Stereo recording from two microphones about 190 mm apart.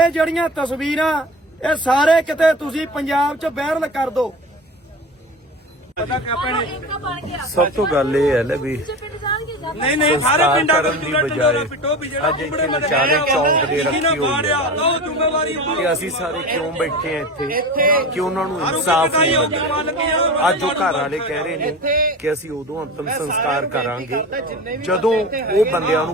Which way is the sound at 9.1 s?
25° left (ahead or behind).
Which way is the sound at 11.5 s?
30° left (ahead or behind).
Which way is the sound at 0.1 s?
Centre (ahead or behind).